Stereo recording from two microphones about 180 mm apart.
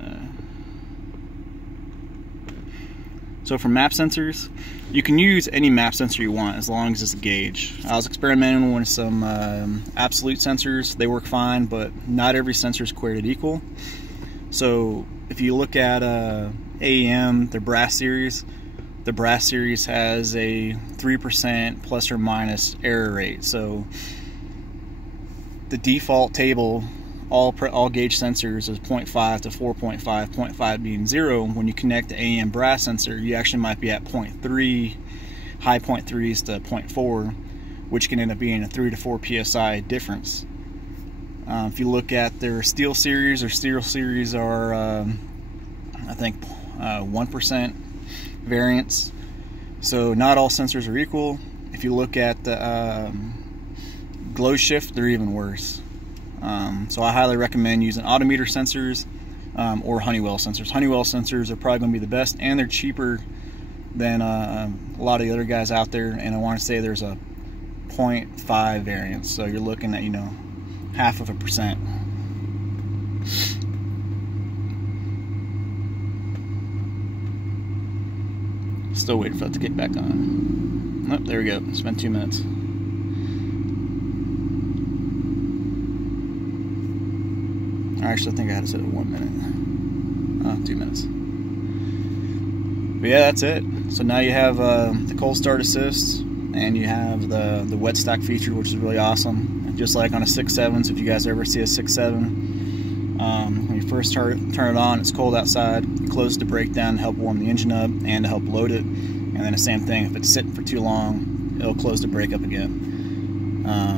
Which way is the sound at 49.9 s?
15° right (ahead or behind).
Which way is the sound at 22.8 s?
10° right (ahead or behind).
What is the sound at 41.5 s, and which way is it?
Speech, 15° right (ahead or behind).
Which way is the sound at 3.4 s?
5° left (ahead or behind).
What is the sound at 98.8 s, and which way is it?
Speech, 15° right (ahead or behind).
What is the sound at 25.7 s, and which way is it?
Speech, 15° right (ahead or behind).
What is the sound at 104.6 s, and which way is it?
Speech, 15° right (ahead or behind).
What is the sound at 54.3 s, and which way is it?
Speech, 15° right (ahead or behind).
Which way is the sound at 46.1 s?
10° right (ahead or behind).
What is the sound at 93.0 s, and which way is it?
Speech, 10° right (ahead or behind).